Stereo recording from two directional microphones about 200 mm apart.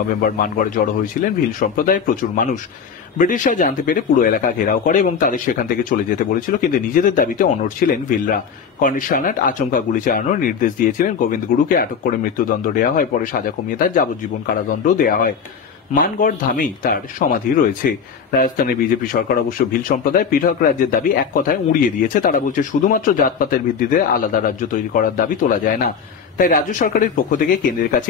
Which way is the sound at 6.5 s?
40° left (ahead or behind).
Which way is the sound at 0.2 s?
45° left (ahead or behind).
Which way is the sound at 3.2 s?
40° left (ahead or behind).